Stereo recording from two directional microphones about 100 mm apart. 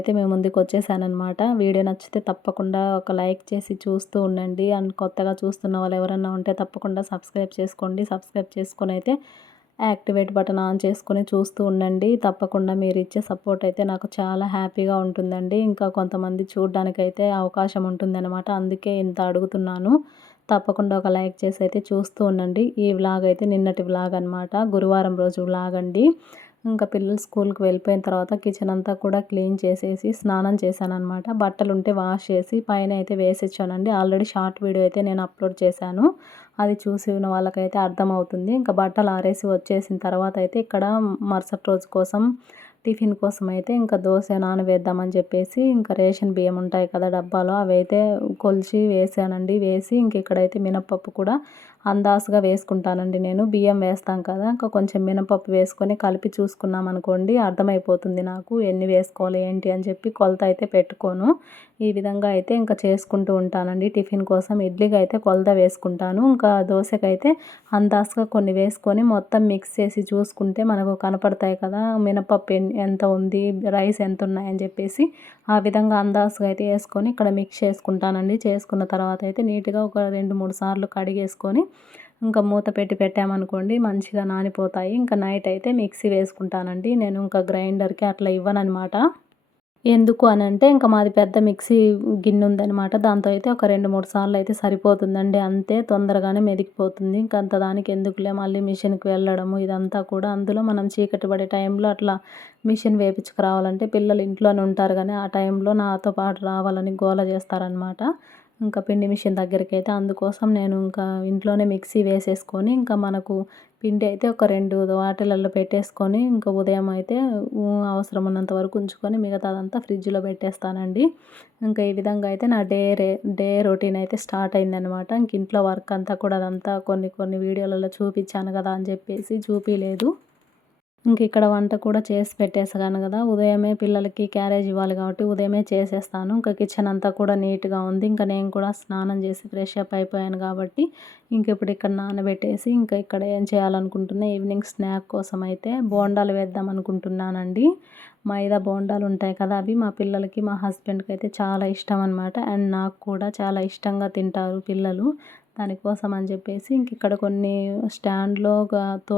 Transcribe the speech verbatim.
అయితే మేము ముందుకు వచ్చేసానమాట. వీడియో నచ్చితే తప్పకుండా ఒక లైక్ చేసి చూస్తూ ఉండండి. అండ్ కొత్తగా చూస్తున్న వాళ్ళు ఎవరన్నా ఉంటే తప్పకుండా సబ్స్క్రైబ్ చేసుకోండి. సబ్స్క్రైబ్ చేసుకొని అయితే యాక్టివేట్ బటన్ ఆన్ చేసుకొని చూస్తూ ఉండండి. తప్పకుండా మీరు ఇచ్చే సపోర్ట్ అయితే నాకు చాలా హ్యాపీగా ఉంటుందండి. ఇంకా కొంతమంది చూడడానికైతే అవకాశం ఉంటుందన్నమాట. అందుకే ఇంత అడుగుతున్నాను. తప్పకుండా ఒక లైక్ చేసి అయితే చూస్తూ ఉండండి. ఈ వ్లాగ్ అయితే నిన్నటి వ్లాగ్ అనమాట, గురువారం రోజు వ్లాగ్ అండి. ఇంకా పిల్లలు స్కూల్కి వెళ్ళిపోయిన తర్వాత కిచెన్ అంతా కూడా క్లీన్ చేసేసి స్నానం చేశాను అనమాట. బట్టలు ఉంటే వాష్ చేసి పైన అయితే వేసిచ్చానండి. ఆల్రెడీ షార్ట్ వీడియో అయితే నేను అప్లోడ్ చేశాను, అది చూసి ఉన్న వాళ్ళకైతే అర్థమవుతుంది. ఇంకా బట్టలు ఆరేసి వచ్చేసిన తర్వాత అయితే ఇక్కడ మరుసటి రోజు కోసం టిఫిన్ కోసం అయితే ఇంకా దోశ నానవేద్దామని చెప్పేసి ఇంకా రేషన్ బియ్యం ఉంటాయి కదా డబ్బాలో, అవి అయితే కొలిచి వేసానండి. వేసి ఇంక ఇక్కడైతే మినపప్పు కూడా అందాసుగా వేసుకుంటానండి. నేను బియ్యం వేస్తాం కదా, ఇంకా కొంచెం మినపప్పు వేసుకొని కలిపి చూసుకున్నాం అనుకోండి, అర్థమైపోతుంది నాకు ఎన్ని వేసుకోవాలి ఏంటి అని చెప్పి. కొలత అయితే పెట్టుకోను, ఈ విధంగా అయితే ఇంకా చేసుకుంటూ ఉంటానండి. టిఫిన్ కోసం ఇడ్లీకి అయితే కొలత వేసుకుంటాను, ఇంకా దోశకైతే అందాసుగా కొన్ని వేసుకొని మొత్తం మిక్స్ చేసి చూసుకుంటే మనకు కనపడతాయి కదా మినపప్పు ఎంత ఉంది, రైస్ ఎంత ఉన్నాయని చెప్పేసి. ఆ విధంగా అందాసుగా అయితే వేసుకొని ఇక్కడ మిక్స్ చేసుకుంటానండి. చేసుకున్న తర్వాత అయితే నీట్గా ఒక రెండు మూడు సార్లు కడిగేసుకొని ఇంకా మూత పెట్టి పెట్టామనుకోండి మంచిగా నానిపోతాయి. ఇంకా నైట్ అయితే మిక్సీ వేసుకుంటానండి. నేను ఇంకా గ్రైండర్కి అట్లా ఇవ్వనమాట. ఎందుకు అని అంటే ఇంకా మాది పెద్ద మిక్సీ గిన్నె ఉందనమాట, దాంతో అయితే ఒక రెండు మూడు సార్లు అయితే సరిపోతుందండి, అంతే. తొందరగానే మెదిగిపోతుంది. ఇంకా అంత దానికి ఎందుకులే మళ్ళీ మిషన్కి వెళ్ళడము ఇదంతా కూడా. అందులో మనం చీకటి పడే టైంలో అట్లా మిషన్ వేపించుకు రావాలంటే పిల్లలు ఇంట్లోనే ఉంటారు, కానీ ఆ టైంలో నాతో పాటు రావాలని గోల చేస్తారనమాట. ఇంకా పిండి మిషన్ దగ్గరికి అయితే అందుకోసం నేను ఇంకా ఇంట్లోనే మిక్సీ వేసేసుకొని ఇంకా మనకు పిండి అయితే ఒక రెండు వాటిలలో పెట్టేసుకొని ఇంకా ఉదయం అయితే అవసరం ఉన్నంత వరకు ఉంచుకొని మిగతాదంతా ఫ్రిడ్జ్లో పెట్టేస్తానండి. ఇంకా ఈ విధంగా అయితే నా డే రే డే రొటీన్ అయితే స్టార్ట్ అయిందనమాట. ఇంక ఇంట్లో వర్క్ అంతా కూడా అదంతా కొన్ని కొన్ని వీడియోలలో చూపించాను కదా అని చెప్పేసి చూపించలేదు. ఇంక ఇక్కడ వంట కూడా చేసి పెట్టేసాను కదా, ఉదయమే పిల్లలకి క్యారేజ్ ఇవ్వాలి కాబట్టి ఉదయమే చేసేస్తాను. ఇంకా కిచెన్ అంతా కూడా నీట్గా ఉంది. ఇంకా నేను కూడా స్నానం చేసి ఫ్రెష్ అప్ అయిపోయాను కాబట్టి ఇంక ఇప్పుడు ఇక్కడ నానబెట్టేసి ఇంకా ఇక్కడ ఏం చేయాలనుకుంటున్నా, ఈవినింగ్ స్నాక్ కోసం అయితే బోండాలు వేద్దాం అనుకుంటున్నానండి. మైదా బోండాలు ఉంటాయి కదా, అవి మా పిల్లలకి మా హస్బెండ్కి అయితే చాలా ఇష్టం అనమాట. అండ్ నాకు కూడా చాలా ఇష్టంగా తింటారు పిల్లలు. దానికోసం అని చెప్పేసి ఇంక ఇక్కడ కొన్ని స్టాండ్లో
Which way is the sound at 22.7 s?
45° left (ahead or behind).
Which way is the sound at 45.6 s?
35° left (ahead or behind).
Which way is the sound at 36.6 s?
30° left (ahead or behind).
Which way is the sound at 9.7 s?
45° left (ahead or behind).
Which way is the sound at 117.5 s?
25° left (ahead or behind).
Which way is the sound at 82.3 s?
10° left (ahead or behind).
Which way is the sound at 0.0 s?
55° left (ahead or behind).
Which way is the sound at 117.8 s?
40° left (ahead or behind).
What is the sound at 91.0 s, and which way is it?
A woman's voice, 45° left (ahead or behind).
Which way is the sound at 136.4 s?
30° left (ahead or behind).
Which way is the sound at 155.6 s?
20° left (ahead or behind).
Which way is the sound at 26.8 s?
30° left (ahead or behind).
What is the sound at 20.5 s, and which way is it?
Speech, 40° left (ahead or behind).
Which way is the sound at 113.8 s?
35° left (ahead or behind).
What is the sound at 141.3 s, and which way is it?
Speech, 25° left (ahead or behind).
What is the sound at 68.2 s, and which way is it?
Speech, 20° left (ahead or behind).